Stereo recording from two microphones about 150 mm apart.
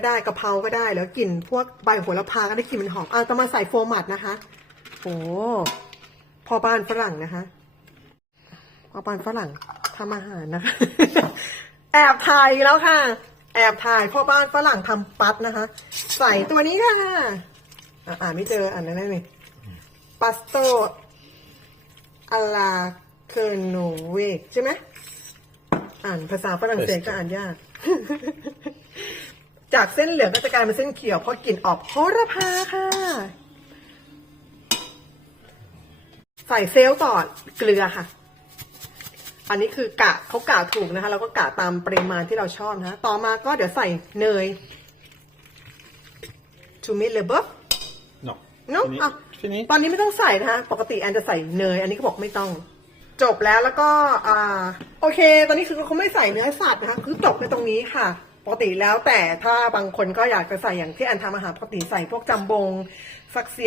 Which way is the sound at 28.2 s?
10° left (ahead or behind).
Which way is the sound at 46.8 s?
Centre (ahead or behind).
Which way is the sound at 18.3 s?
15° left (ahead or behind).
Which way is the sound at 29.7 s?
10° left (ahead or behind).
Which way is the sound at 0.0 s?
15° left (ahead or behind).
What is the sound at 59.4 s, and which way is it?
A woman's voice, 10° left (ahead or behind).